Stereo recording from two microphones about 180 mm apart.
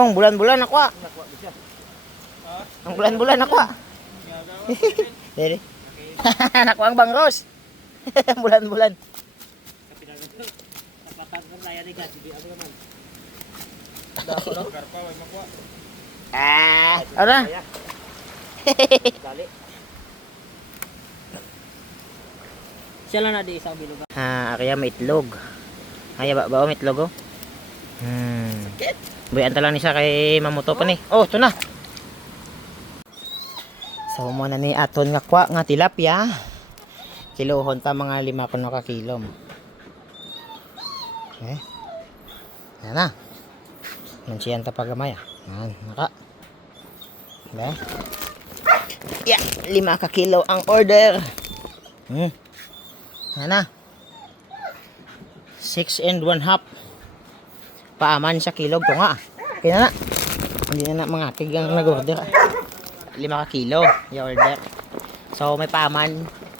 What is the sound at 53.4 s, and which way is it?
Speech, 20° left (ahead or behind).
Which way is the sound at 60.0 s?
65° left (ahead or behind).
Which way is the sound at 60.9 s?
40° left (ahead or behind).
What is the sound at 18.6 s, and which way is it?
Speech, 10° left (ahead or behind).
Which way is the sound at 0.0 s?
15° left (ahead or behind).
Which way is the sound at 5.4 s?
40° left (ahead or behind).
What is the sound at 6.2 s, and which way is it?
Speech, 20° left (ahead or behind).